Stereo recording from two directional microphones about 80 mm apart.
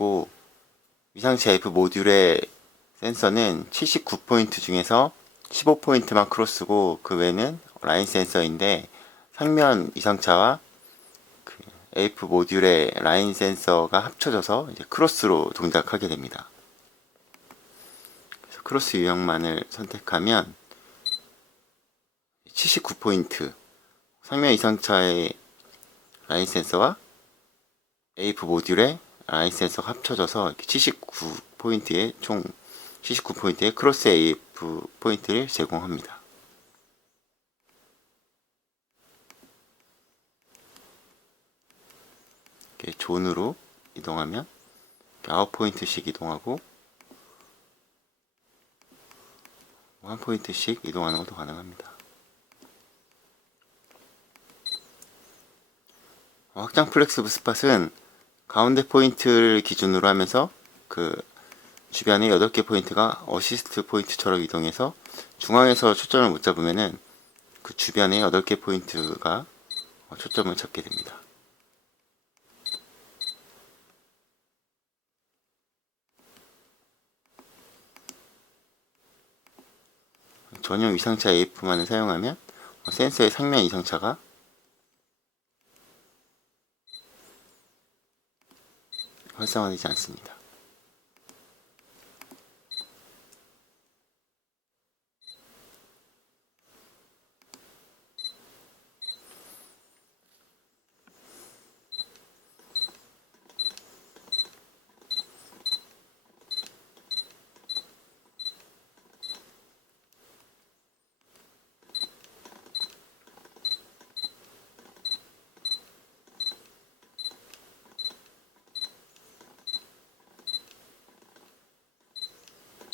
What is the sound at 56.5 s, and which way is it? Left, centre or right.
Speech, left.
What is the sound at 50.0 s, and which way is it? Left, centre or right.
Speech, left.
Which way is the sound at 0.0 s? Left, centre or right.
Left.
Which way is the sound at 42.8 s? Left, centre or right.
Left.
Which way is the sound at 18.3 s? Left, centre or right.
Left.